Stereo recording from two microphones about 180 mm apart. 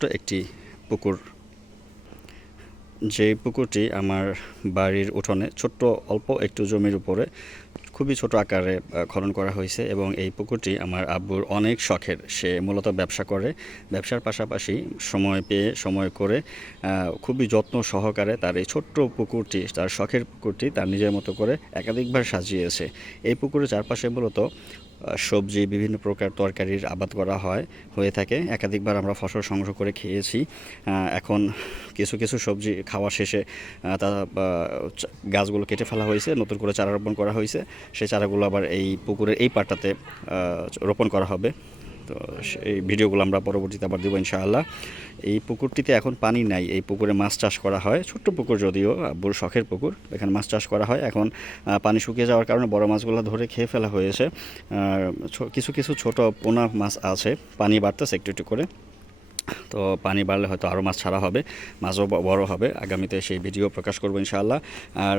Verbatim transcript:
একটি পুকুর, যে পুকুরটি আমার বাড়ির উঠোনে ছোট্ট অল্প একটু জমির উপরে খুবই ছোট আকারে খনন করা হয়েছে। এবং এই পুকুরটি আমার আব্বুর অনেক শখের। সে মূলত ব্যবসা করে, ব্যবসার পাশাপাশি সময় পেয়ে সময় করে খুবই যত্ন সহকারে তার এই ছোট্ট পুকুরটি, তার শখের পুকুরটি তার নিজের মতো করে একাধিকবার সাজিয়েছে। এই পুকুরের চারপাশে মূলত সবজি, বিভিন্ন প্রকার তরকারির আবাদ করা হয় হয়ে থাকে। একাধিকবার আমরা ফসল সংগ্রহ করে খেয়েছি। এখন কিছু কিছু সবজি খাওয়া শেষে তা গাছগুলো কেটে ফেলা হয়েছে, নতুন করে চারা রোপণ করা হয়েছে। সেই চারাগুলো আবার এই পুকুরের এই পাটটাতে রোপণ করা হবে। তো এই ভিডিওগুলো আমরা পরবর্তীতে আবার দেবো ইনশাআল্লাহ। এই পুকুরটিতে এখন পানি নাই, এই পুকুরে মাছ চাষ করা হয়। ছোট্ট পুকুর যদিও, আব্বুর শখের পুকুর, এখানে মাছ চাষ করা হয়। এখন পানি শুকিয়ে যাওয়ার কারণে বড় মাছগুলো ধরে খেয়ে ফেলা হয়েছে। কিছু কিছু ছোট পোনা মাছ আছে, পানি বাড়তেছে একটু একটু করে। তো পানি বাড়লে হয়তো আরও মাছ ছাড়া হবে, মাছও বড় হবে। আগামীতে সেই ভিডিও প্রকাশ করবো ইনশাআল্লাহ। আর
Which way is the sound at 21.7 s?
5° left (ahead or behind).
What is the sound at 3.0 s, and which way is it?
Speech, centre (ahead or behind).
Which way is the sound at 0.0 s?
Centre (ahead or behind).